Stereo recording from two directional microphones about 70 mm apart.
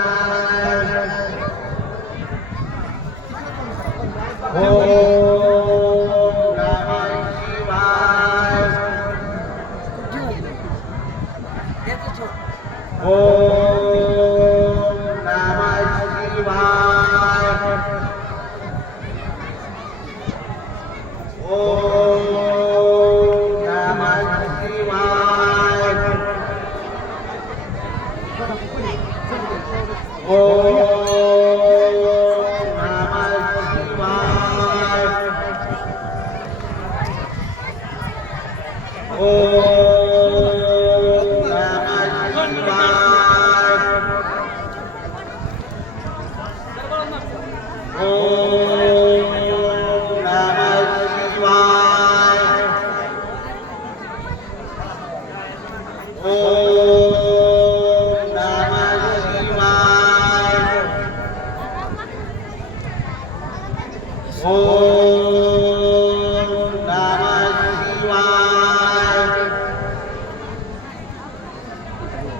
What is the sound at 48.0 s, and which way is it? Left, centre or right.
Mantra, left.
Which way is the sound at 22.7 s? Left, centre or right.
Left.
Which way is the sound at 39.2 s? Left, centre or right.
Left.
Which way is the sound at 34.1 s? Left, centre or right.
Left.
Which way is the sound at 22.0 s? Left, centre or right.
Centre.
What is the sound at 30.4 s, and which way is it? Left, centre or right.
Music, centre.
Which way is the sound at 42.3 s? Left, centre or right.
Left.